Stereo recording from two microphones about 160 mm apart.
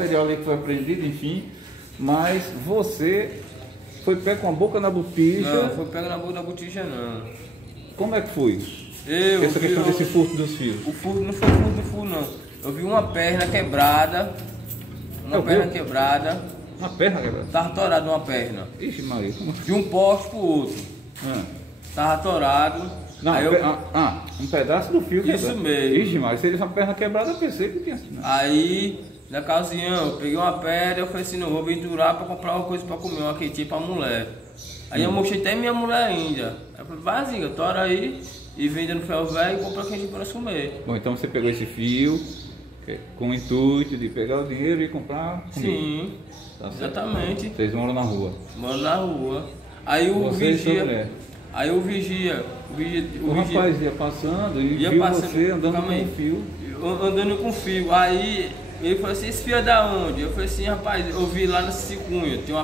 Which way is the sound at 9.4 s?
30° right (ahead or behind).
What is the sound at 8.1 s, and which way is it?
Speech, 35° right (ahead or behind).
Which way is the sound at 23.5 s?
35° right (ahead or behind).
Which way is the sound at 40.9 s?
35° right (ahead or behind).